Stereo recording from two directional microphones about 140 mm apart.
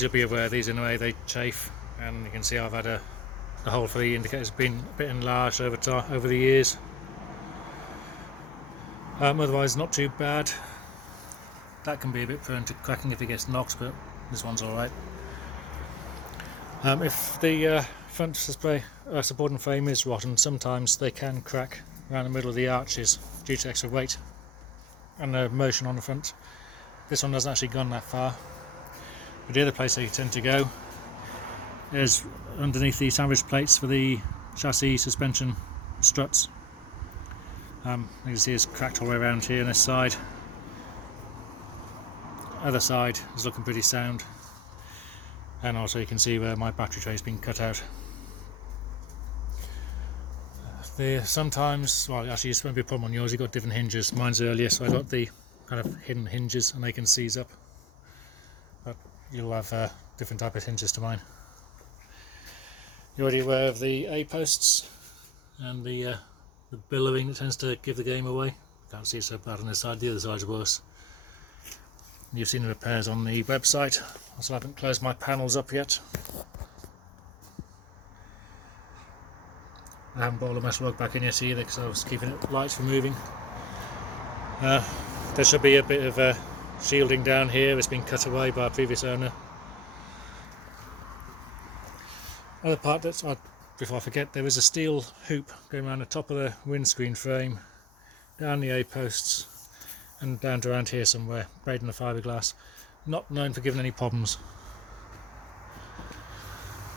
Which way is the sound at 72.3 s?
15° right (ahead or behind).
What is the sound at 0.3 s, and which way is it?
Speech, 15° left (ahead or behind).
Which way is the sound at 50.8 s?
20° left (ahead or behind).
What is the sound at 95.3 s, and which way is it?
Speech, 10° left (ahead or behind).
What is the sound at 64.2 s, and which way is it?
Speech, 40° right (ahead or behind).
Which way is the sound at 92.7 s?
25° right (ahead or behind).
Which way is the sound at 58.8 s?
20° left (ahead or behind).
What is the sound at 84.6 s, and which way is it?
Speech, 5° right (ahead or behind).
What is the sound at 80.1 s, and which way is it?
Speech, 25° right (ahead or behind).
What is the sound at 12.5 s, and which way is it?
Speech, 25° right (ahead or behind).